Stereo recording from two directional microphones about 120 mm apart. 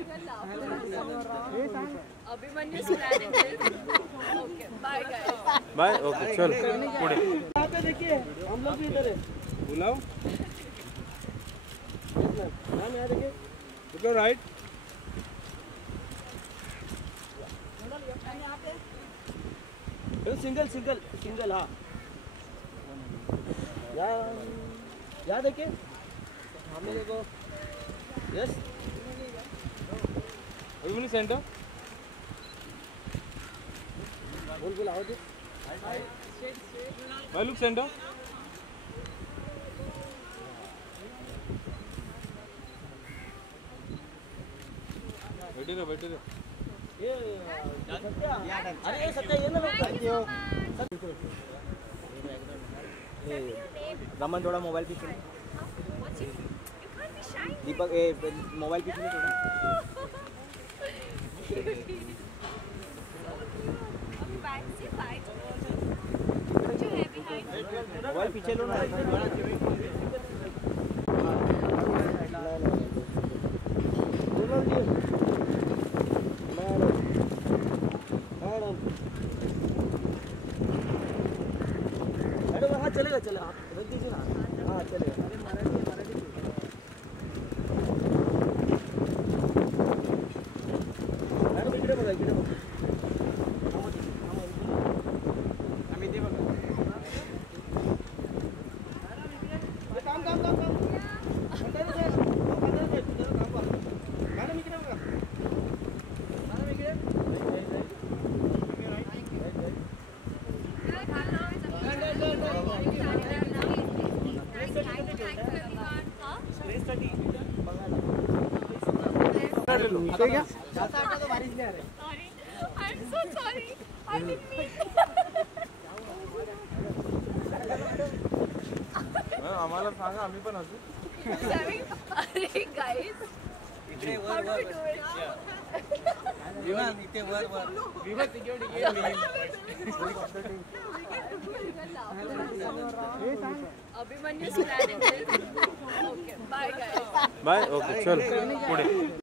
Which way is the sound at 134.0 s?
15° right (ahead or behind).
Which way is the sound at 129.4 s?
35° left (ahead or behind).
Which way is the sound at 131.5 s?
5° right (ahead or behind).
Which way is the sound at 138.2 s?
5° right (ahead or behind).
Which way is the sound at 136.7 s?
25° right (ahead or behind).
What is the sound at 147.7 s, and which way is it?
Speech, 30° right (ahead or behind).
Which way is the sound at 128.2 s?
40° left (ahead or behind).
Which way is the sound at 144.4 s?
35° left (ahead or behind).